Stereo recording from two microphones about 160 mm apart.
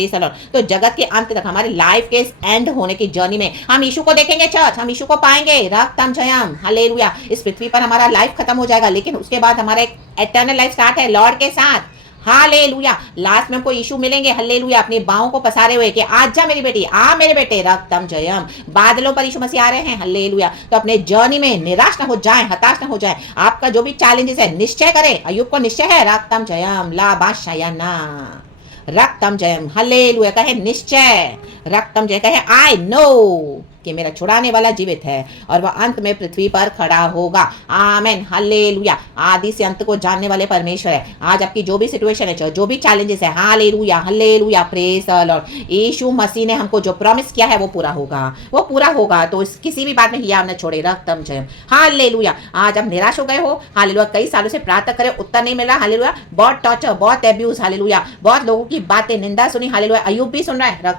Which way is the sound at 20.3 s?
30° left (ahead or behind).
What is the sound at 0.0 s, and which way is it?
Speech, 35° left (ahead or behind).